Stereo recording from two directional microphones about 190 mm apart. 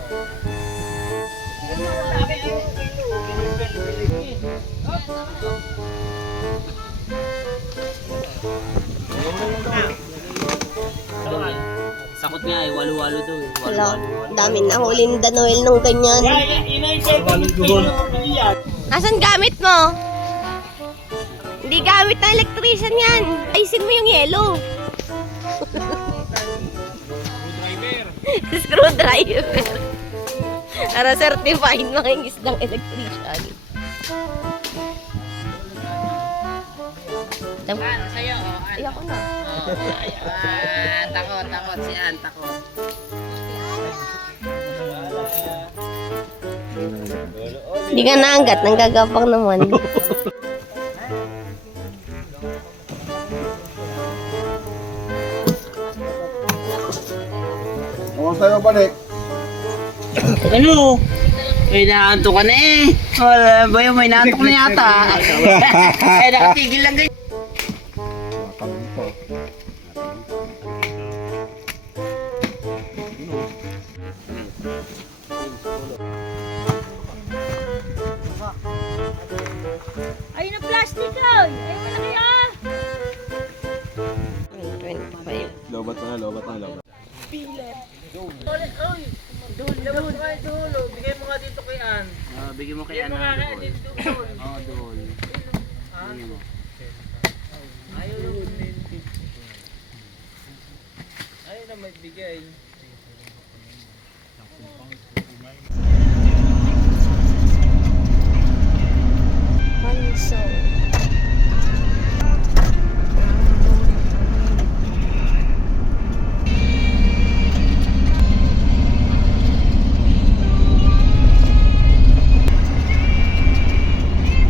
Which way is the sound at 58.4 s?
Centre (ahead or behind).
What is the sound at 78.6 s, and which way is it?
Music, centre (ahead or behind).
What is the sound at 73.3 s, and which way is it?
Music, centre (ahead or behind).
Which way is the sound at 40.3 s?
60° right (ahead or behind).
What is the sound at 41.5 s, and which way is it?
Speech, 65° right (ahead or behind).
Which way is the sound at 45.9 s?
Centre (ahead or behind).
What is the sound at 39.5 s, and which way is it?
Speech, 45° right (ahead or behind).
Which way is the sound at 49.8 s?
Centre (ahead or behind).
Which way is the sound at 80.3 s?
55° right (ahead or behind).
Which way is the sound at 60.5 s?
35° right (ahead or behind).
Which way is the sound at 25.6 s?
15° right (ahead or behind).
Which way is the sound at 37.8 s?
55° right (ahead or behind).